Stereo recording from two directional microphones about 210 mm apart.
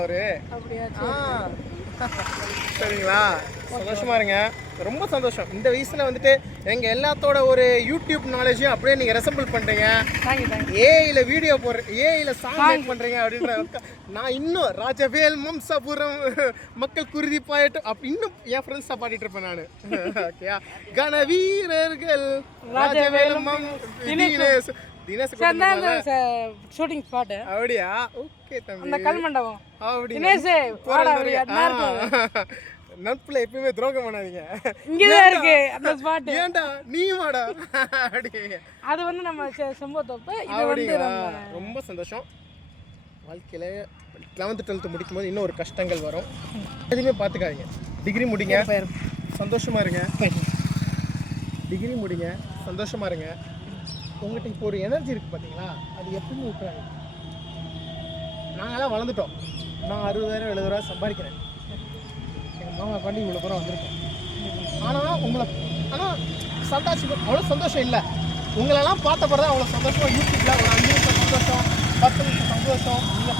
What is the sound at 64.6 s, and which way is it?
Speech, 5° left (ahead or behind).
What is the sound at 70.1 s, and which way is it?
Speech, 40° left (ahead or behind).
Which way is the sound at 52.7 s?
Centre (ahead or behind).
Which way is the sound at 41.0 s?
25° right (ahead or behind).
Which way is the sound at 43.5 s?
20° right (ahead or behind).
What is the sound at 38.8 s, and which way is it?
Speech, 5° left (ahead or behind).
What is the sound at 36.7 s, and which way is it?
Speech, 20° right (ahead or behind).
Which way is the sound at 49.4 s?
45° right (ahead or behind).